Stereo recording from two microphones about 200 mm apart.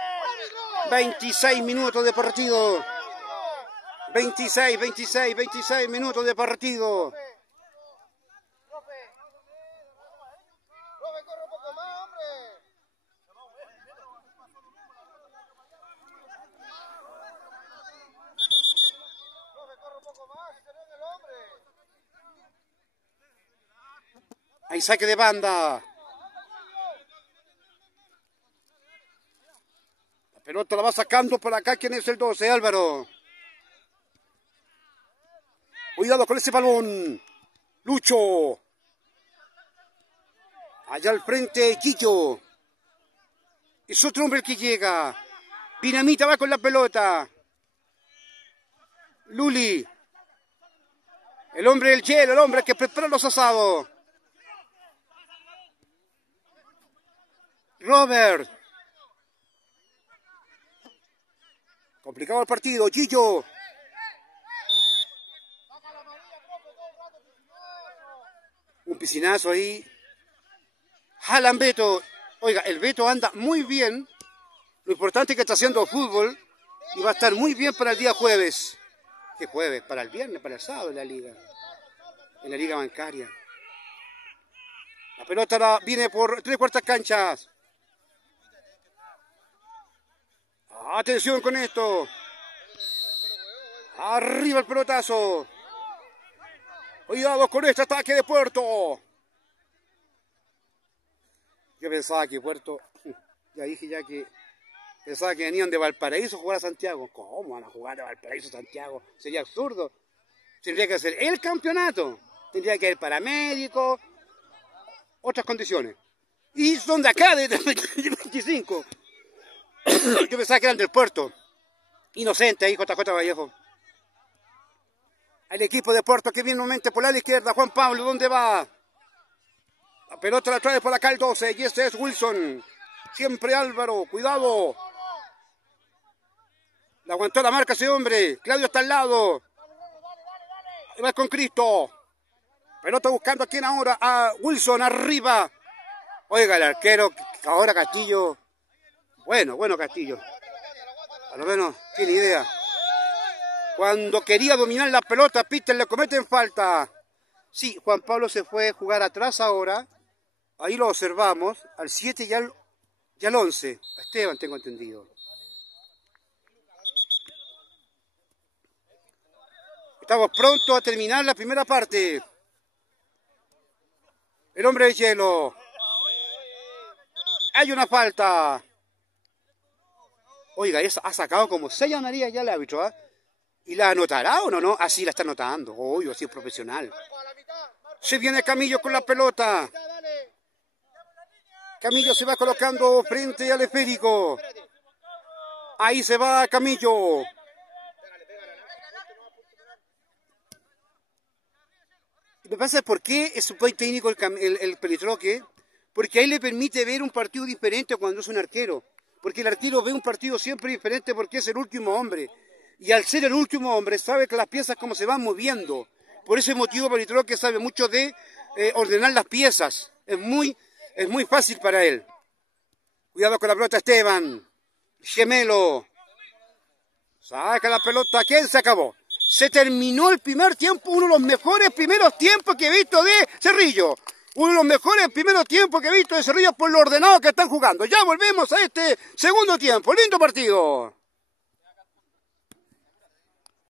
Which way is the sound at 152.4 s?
55° left (ahead or behind).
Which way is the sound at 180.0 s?
Centre (ahead or behind).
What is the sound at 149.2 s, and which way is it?
A man's voice, centre (ahead or behind).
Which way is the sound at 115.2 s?
5° left (ahead or behind).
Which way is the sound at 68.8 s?
15° right (ahead or behind).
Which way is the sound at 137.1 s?
5° right (ahead or behind).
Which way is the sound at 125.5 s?
15° right (ahead or behind).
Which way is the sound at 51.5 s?
5° right (ahead or behind).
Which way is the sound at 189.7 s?
50° left (ahead or behind).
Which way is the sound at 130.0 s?
5° right (ahead or behind).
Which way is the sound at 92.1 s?
40° left (ahead or behind).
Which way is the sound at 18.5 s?
40° right (ahead or behind).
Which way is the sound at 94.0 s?
10° right (ahead or behind).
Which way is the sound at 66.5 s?
25° left (ahead or behind).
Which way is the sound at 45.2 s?
30° left (ahead or behind).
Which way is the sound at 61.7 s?
10° right (ahead or behind).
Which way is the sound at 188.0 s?
10° right (ahead or behind).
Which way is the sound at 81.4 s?
30° left (ahead or behind).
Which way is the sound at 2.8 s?
Centre (ahead or behind).